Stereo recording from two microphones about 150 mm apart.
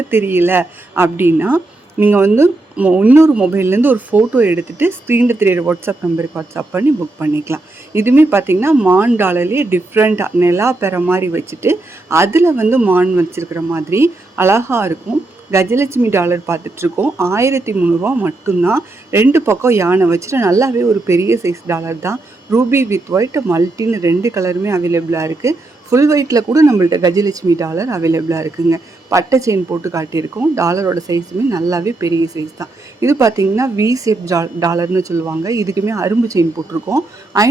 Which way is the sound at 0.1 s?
15° right (ahead or behind).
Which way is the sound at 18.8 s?
15° right (ahead or behind).